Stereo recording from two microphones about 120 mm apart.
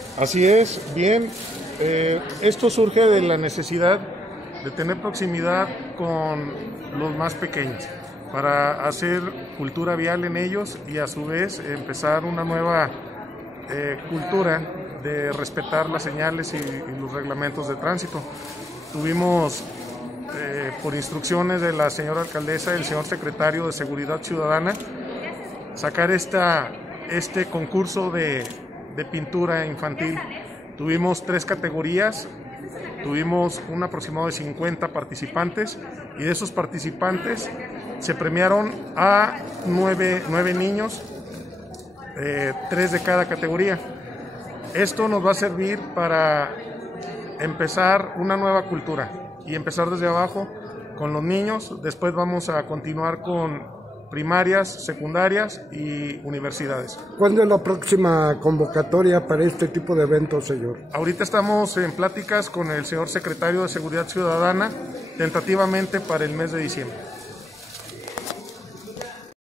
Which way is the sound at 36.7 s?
25° right (ahead or behind).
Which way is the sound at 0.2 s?
70° right (ahead or behind).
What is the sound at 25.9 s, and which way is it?
A man's voice, 20° right (ahead or behind).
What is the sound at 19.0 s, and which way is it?
A man's voice, 25° right (ahead or behind).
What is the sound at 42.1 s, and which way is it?
A man's voice, 20° right (ahead or behind).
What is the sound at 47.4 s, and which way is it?
A man's voice, 25° right (ahead or behind).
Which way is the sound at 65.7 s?
25° right (ahead or behind).